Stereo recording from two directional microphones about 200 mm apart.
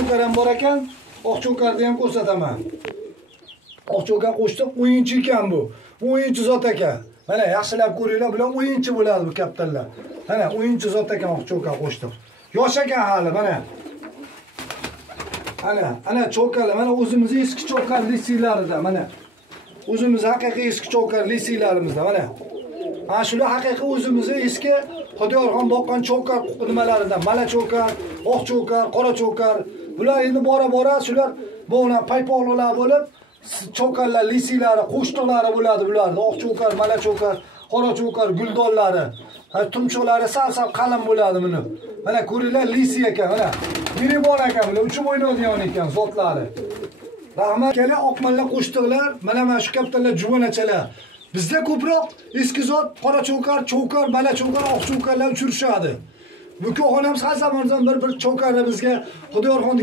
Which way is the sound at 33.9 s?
25° right (ahead or behind).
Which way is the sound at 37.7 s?
20° right (ahead or behind).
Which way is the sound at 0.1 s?
30° right (ahead or behind).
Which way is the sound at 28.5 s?
30° right (ahead or behind).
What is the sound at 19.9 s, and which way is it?
A man's voice, 40° right (ahead or behind).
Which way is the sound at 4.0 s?
25° right (ahead or behind).